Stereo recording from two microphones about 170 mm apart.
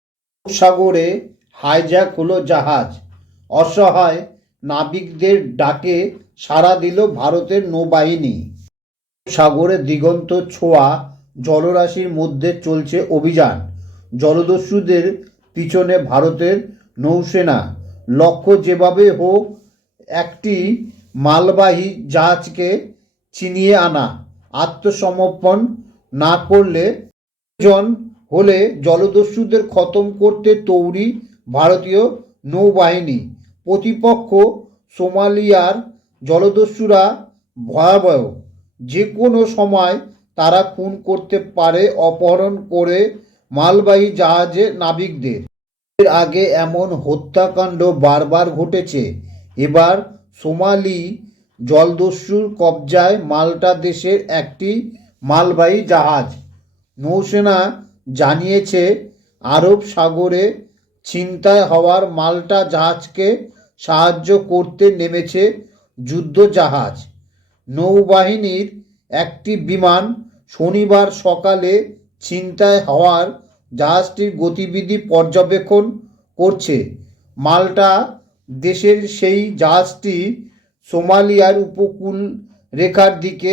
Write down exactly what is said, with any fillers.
সাগরে হাইজ্যাক হলো জাহাজ। অসহায় নাবিকদের ডাকে সাড়া দিল ভারতের নৌবাহিনী। সাগরে দিগন্ত ছোঁয়া জলরাশির মধ্যে চলছে অভিযান। জলদস্যুদের পিছনে ভারতের নৌসেনা। লক্ষ্য যেভাবে হোক একটি মালবাহী জাহাজকে ছিনিয়ে আনা। আত্মসমর্পণ না করলে জন হলে জলদস্যুদের খতম করতে তৈরি ভারতীয় নৌবাহিনী। প্রতিপক্ষ সোমালিয়ার জলদস্যুরা ভয়াবহ। যে কোনো সময় তারা খুন করতে পারে, অপহরণ করে মালবাহী জাহাজে নাবিকদের। এর আগে এমন হত্যাকাণ্ড বারবার ঘটেছে। এবার সোমালি জলদস্যুর কবজায় মাল্টা দেশের একটি মালবাহী জাহাজ। নৌসেনা জানিয়েছে আরব সাগরে ছিনতাই হওয়ার মাল্টা জাহাজকে সাহায্য করতে নেমেছে যুদ্ধজাহাজ। নৌবাহিনীর একটি বিমান শনিবার সকালে ছিনতাই হওয়ার জাহাজটির গতিবিধি পর্যবেক্ষণ করছে। মাল্টা দেশের সেই জাহাজটি সোমালিয়ার উপকূল রেখার দিকে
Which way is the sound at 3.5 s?
Centre (ahead or behind).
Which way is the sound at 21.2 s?
25° right (ahead or behind).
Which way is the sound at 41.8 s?
25° right (ahead or behind).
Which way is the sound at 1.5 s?
25° right (ahead or behind).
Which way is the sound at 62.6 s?
25° right (ahead or behind).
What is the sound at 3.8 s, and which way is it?
Speech, 25° right (ahead or behind).